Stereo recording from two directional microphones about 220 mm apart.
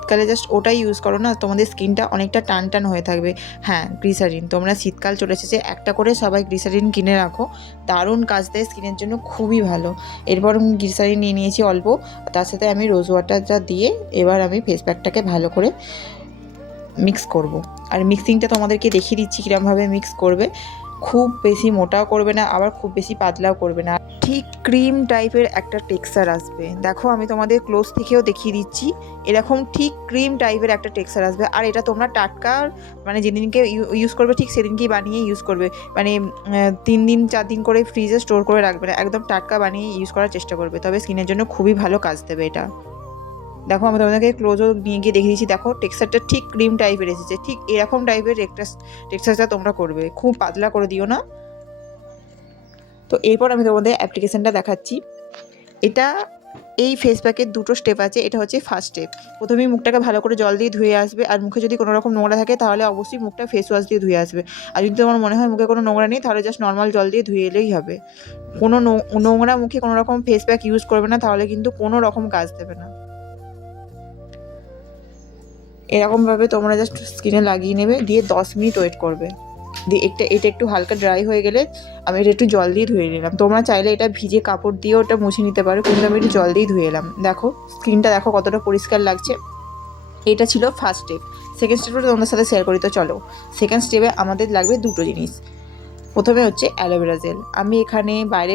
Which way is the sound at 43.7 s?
30° left (ahead or behind).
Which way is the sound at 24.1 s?
40° left (ahead or behind).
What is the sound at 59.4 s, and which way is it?
Speech, 30° left (ahead or behind).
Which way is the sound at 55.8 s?
40° left (ahead or behind).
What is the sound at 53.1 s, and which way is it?
Speech, 30° left (ahead or behind).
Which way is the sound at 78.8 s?
20° left (ahead or behind).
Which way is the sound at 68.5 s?
25° left (ahead or behind).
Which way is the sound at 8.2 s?
40° left (ahead or behind).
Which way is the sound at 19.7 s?
25° left (ahead or behind).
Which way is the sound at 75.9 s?
25° left (ahead or behind).